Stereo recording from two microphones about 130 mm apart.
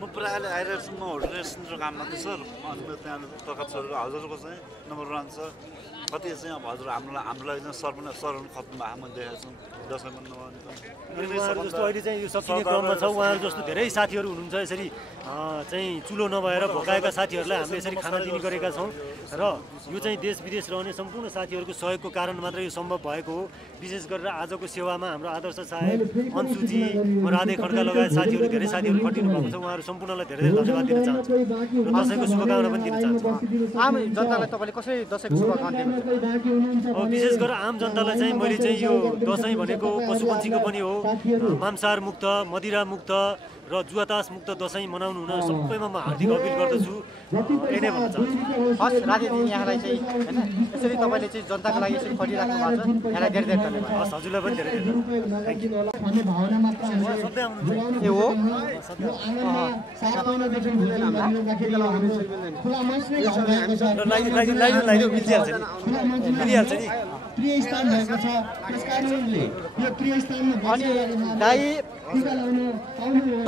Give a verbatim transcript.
म प्रायःले आइरहेको छु म होटल रेस्टुरेन्टको काममा त सर अनि त्यहाँ टक्का छोडेर हजुरको चाहिँ नम्बर वान छ कति चाहिँ अब हजुर हाम्रो हाम्रो लागि चाहिँ सर पनि सरहरू खप्नु भएको मैले देखेको छु दसैँमा जस्तो अहिले चाहिँ यो सकिने क्रममा छ उहाँहरू जस्तो धेरै साथीहरू हुनुहुन्छ यसरी चाहिँ चुलो नभएर भोकाएका साथीहरूलाई हामीले यसरी खाना दिने गरेका छौँ र यो चाहिँ देश विदेश रहने सम्पूर्ण साथीहरूको सहयोगको कारण मात्र यो सम्भव भएको हो। विशेष गरेर आजको सेवामा हाम्रो आदर्श साहेब अन्सुजी राधे खड्का लगायत साथीहरू धेरै साथीहरू खटिनु भएको छ उहाँहरू सम्पूर्णलाई धेरै धेरै धन्यवाद दिन चाहन्छु र दसैँको शुभकामना पनि दिन चाहन्छु। आम जनतालाई तपाईँले कसरी दसैँको शुभकामना दिनुहुन्छ? अब विशेष गरेर आम जनतालाई चाहिँ मैले चाहिँ यो दसैँ भनेको पशुपन्छीको पनि हो, मांसाहार मुक्त मदिरा मुक्त र जुवातास मुक्त दसैँ मनाउनु हुन सबैमा म हार्दिक अपिल गर्दछु। यही नै भन्न चाहन्छु। हस् राधेजी यहाँलाई चाहिँ हैन यसरी तपाईँले चाहिँ जनताको लागि यसरी खटिराख्नु भएको छ यहाँलाई धेरै धेरै धन्यवाद। हस् हजुरलाई पनि धेरै धेरै थ्याङ्क यू। ए हो लाइदियो लाइदियो लाइदियो मिलिहाल्छ नि मिलिहाल्छ नि प्रिय स्थान भएको छ त्यस कारणले यो प्रिय स्थानमा अनि दाइ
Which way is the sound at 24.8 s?
5° right (ahead or behind).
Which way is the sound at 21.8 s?
Centre (ahead or behind).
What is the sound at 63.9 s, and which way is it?
A man's voice, 15° left (ahead or behind).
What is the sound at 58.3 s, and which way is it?
A man's voice, 30° right (ahead or behind).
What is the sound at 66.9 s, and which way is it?
A man's voice, 25° right (ahead or behind).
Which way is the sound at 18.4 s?
Centre (ahead or behind).